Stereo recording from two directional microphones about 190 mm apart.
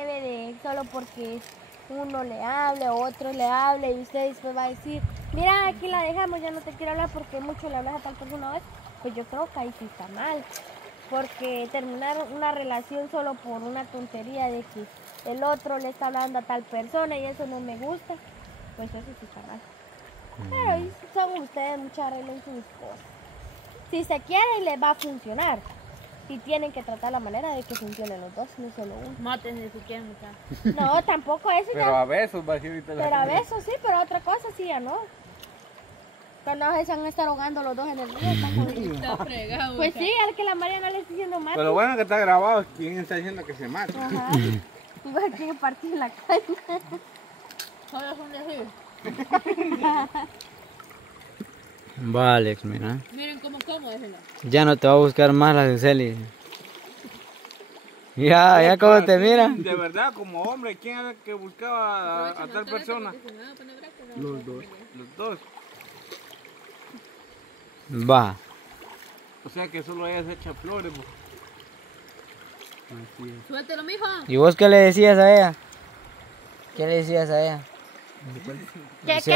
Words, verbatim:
de solo porque uno le hable, otro le hable y usted después va a decir, mira, aquí la dejamos, ya no te quiero hablar porque mucho le hablas a tal persona vez. Pues yo creo que ahí sí está mal, porque terminar una relación solo por una tontería de que el otro le está hablando a tal persona y eso no me gusta, pues eso sí está mal. Pero son ustedes, muchas arreglen sus cosas. Si se quieren, les va a funcionar. Y tienen que tratar la manera de que funcionen los dos, no solo uno. Mátense si quieren, muchachos. No, tampoco eso. Pero ya... a besos, va a decir ahorita. Pero a besos sí, pero otra cosa sí ya no. Cuando se van a estar ahogando los dos en el río. Está fregado. Pues sí, al que la María no le está diciendo mal. Pero bueno que está grabado, ¿quién está diciendo que se mate? Ajá. Igual que partir la caña. Solo es un decir. Va, Alex, mira. Miren cómo como, déjenlo. Ya no te va a buscar más la Cecily. Mira, ya cómo te mira. De verdad, como hombre, ¿quién era el que buscaba a, a tal persona? Los dos. Los dos. Va. O sea que solo ella se echa flores. Así es. Suéltelo, mijo. ¿Y vos qué le decías a ella? ¿Qué le decías a ella? ¿Qué, qué?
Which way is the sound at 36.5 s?
45° left (ahead or behind).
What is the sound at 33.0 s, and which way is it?
A woman's voice, 40° left (ahead or behind).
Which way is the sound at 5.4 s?
35° left (ahead or behind).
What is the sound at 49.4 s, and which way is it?
A woman's voice, 30° left (ahead or behind).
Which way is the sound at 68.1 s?
5° left (ahead or behind).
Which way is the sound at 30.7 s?
35° left (ahead or behind).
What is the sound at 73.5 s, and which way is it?
Speech, 65° left (ahead or behind).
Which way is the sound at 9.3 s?
25° left (ahead or behind).